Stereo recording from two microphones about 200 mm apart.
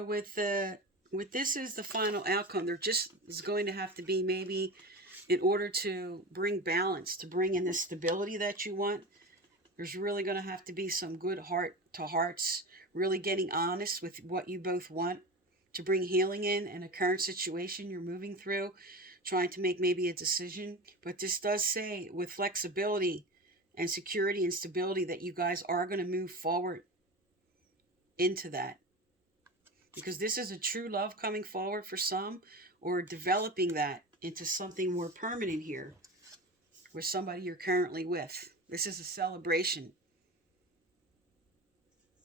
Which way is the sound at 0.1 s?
45° right (ahead or behind).